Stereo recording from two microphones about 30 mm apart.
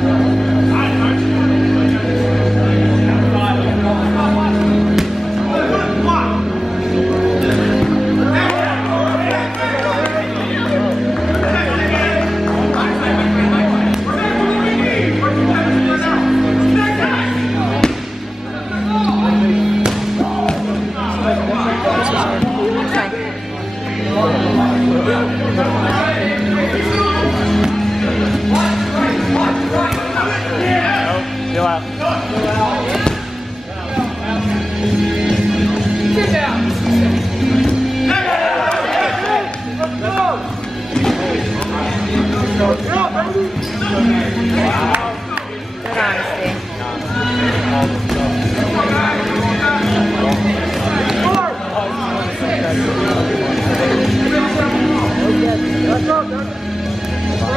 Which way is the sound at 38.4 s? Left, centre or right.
Centre.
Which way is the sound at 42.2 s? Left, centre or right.
Centre.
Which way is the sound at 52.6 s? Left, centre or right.
Centre.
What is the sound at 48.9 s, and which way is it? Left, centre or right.
Music, centre.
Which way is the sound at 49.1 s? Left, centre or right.
Centre.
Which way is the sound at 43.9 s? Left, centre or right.
Centre.